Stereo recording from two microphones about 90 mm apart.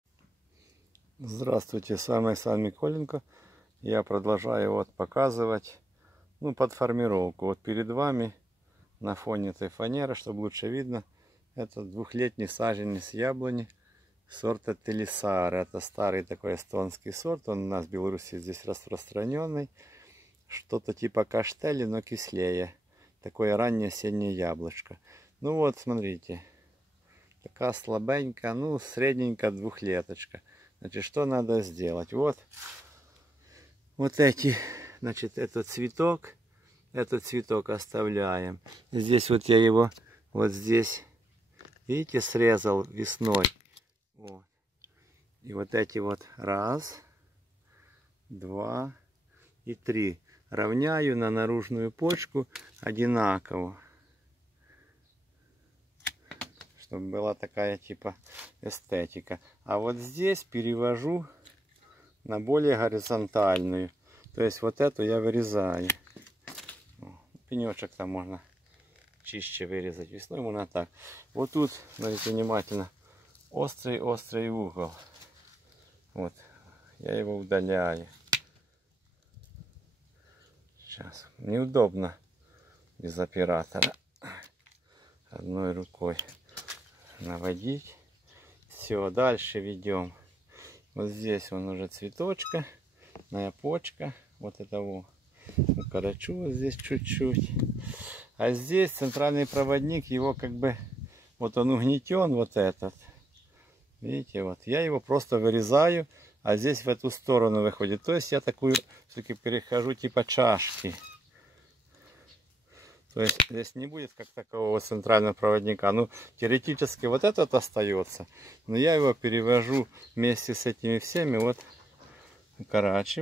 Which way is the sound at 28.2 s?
25° right (ahead or behind).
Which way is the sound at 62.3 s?
30° right (ahead or behind).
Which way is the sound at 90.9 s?
30° right (ahead or behind).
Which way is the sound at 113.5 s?
40° right (ahead or behind).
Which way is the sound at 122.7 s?
5° right (ahead or behind).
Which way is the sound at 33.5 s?
40° right (ahead or behind).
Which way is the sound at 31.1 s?
35° right (ahead or behind).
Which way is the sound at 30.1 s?
30° right (ahead or behind).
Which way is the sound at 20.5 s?
35° right (ahead or behind).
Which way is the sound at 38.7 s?
70° right (ahead or behind).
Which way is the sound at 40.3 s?
30° right (ahead or behind).